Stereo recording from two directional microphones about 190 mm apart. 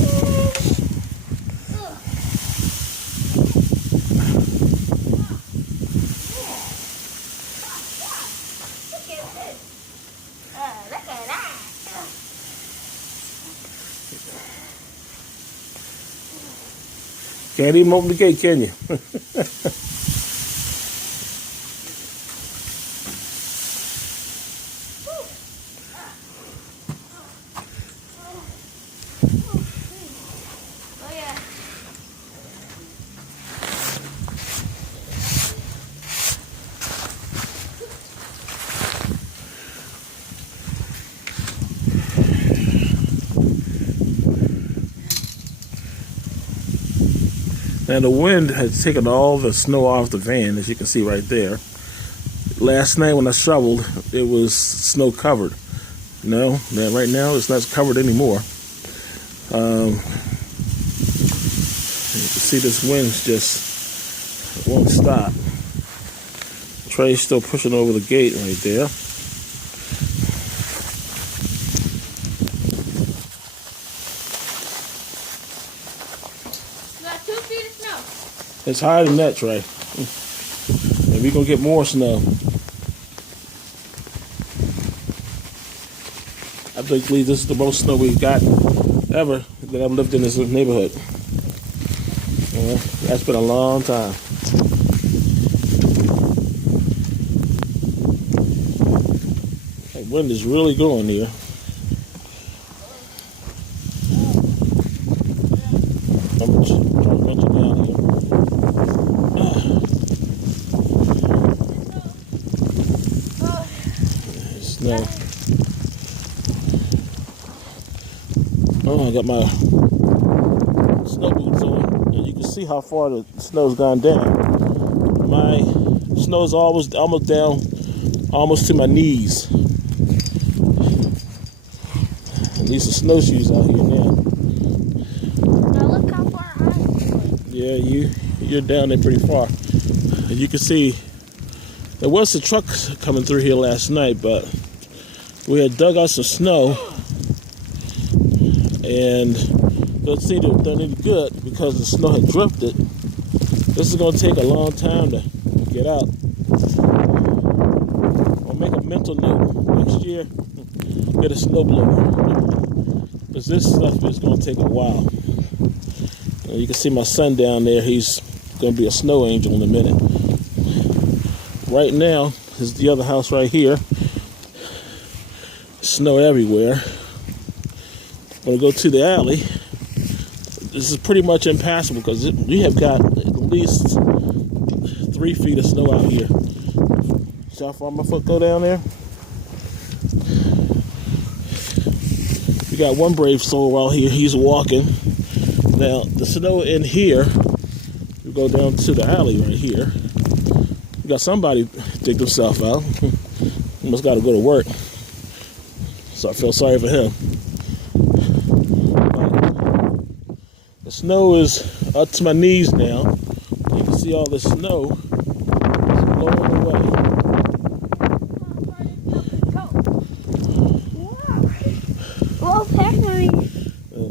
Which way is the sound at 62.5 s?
10° left (ahead or behind).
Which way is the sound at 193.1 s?
25° left (ahead or behind).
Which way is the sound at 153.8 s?
25° left (ahead or behind).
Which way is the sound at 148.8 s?
35° left (ahead or behind).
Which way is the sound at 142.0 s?
30° left (ahead or behind).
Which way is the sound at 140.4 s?
25° left (ahead or behind).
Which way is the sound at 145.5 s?
35° left (ahead or behind).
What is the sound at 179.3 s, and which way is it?
Speech, 25° left (ahead or behind).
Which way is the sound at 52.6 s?
15° left (ahead or behind).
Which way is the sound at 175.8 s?
35° left (ahead or behind).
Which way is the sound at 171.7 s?
30° left (ahead or behind).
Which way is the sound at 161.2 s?
30° left (ahead or behind).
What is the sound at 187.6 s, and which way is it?
Speech, 25° left (ahead or behind).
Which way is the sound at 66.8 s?
10° left (ahead or behind).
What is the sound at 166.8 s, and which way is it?
Speech, 30° left (ahead or behind).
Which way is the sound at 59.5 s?
15° left (ahead or behind).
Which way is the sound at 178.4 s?
25° left (ahead or behind).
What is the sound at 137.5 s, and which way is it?
Speech, 25° left (ahead or behind).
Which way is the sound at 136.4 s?
20° left (ahead or behind).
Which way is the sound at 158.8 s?
25° left (ahead or behind).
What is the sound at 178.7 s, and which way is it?
Speech, 25° left (ahead or behind).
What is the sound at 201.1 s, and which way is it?
Speech, 25° left (ahead or behind).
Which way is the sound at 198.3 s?
25° left (ahead or behind).